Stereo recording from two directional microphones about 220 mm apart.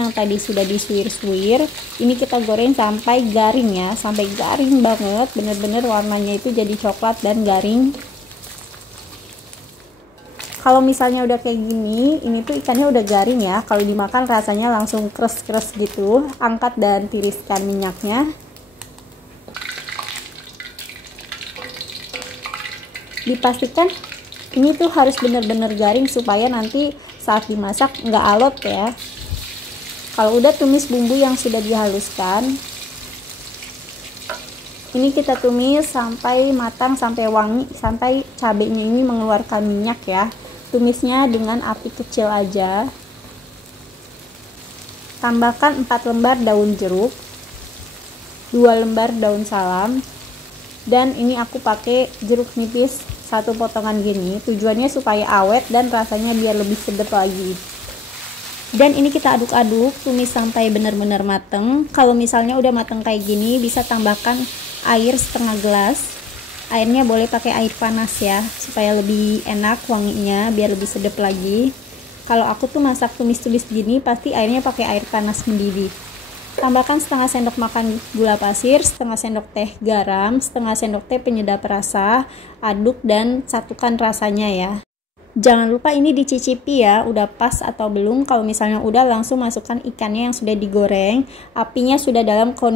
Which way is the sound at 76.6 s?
25° left (ahead or behind).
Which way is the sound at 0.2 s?
25° left (ahead or behind).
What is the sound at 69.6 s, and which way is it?
Speech, 35° left (ahead or behind).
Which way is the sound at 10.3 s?
10° left (ahead or behind).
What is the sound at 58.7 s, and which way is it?
Stir, 30° left (ahead or behind).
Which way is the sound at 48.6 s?
15° left (ahead or behind).